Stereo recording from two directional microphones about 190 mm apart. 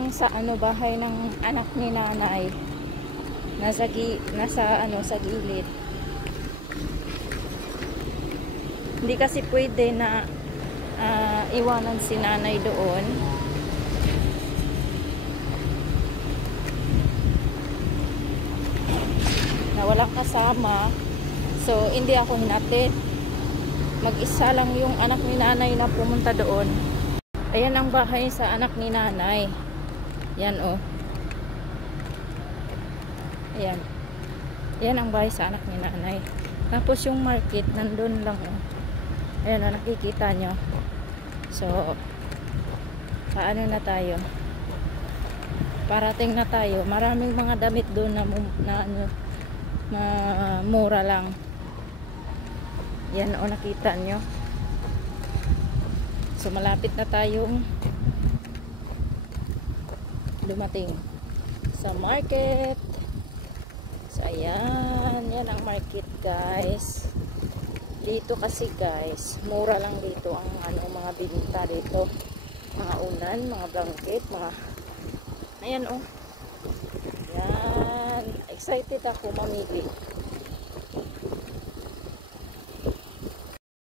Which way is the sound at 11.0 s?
40° right (ahead or behind).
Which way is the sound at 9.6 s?
35° right (ahead or behind).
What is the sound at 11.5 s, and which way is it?
Speech, 20° right (ahead or behind).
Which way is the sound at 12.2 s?
35° right (ahead or behind).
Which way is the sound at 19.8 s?
30° right (ahead or behind).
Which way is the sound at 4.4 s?
40° right (ahead or behind).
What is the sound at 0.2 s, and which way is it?
Speech, 30° right (ahead or behind).